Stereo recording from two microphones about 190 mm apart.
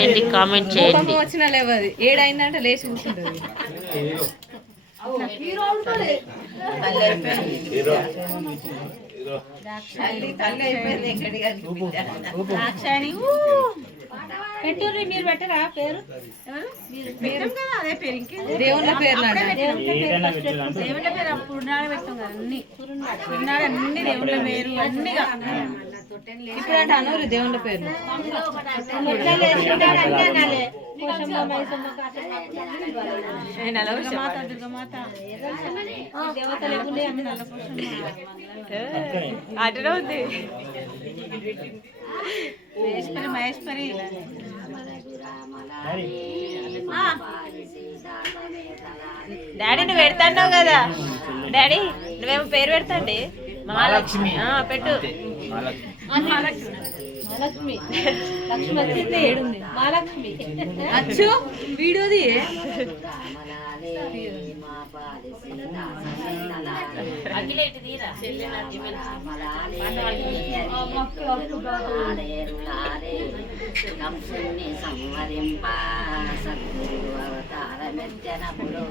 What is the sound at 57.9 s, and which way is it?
A woman's voice, 5° right (ahead or behind).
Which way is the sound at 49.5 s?
Centre (ahead or behind).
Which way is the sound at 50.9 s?
25° right (ahead or behind).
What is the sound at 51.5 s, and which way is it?
A woman's voice, centre (ahead or behind).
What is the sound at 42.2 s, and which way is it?
A woman's voice, centre (ahead or behind).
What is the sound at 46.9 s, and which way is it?
A woman's voice, 5° left (ahead or behind).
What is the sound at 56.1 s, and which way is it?
A woman's voice, 30° right (ahead or behind).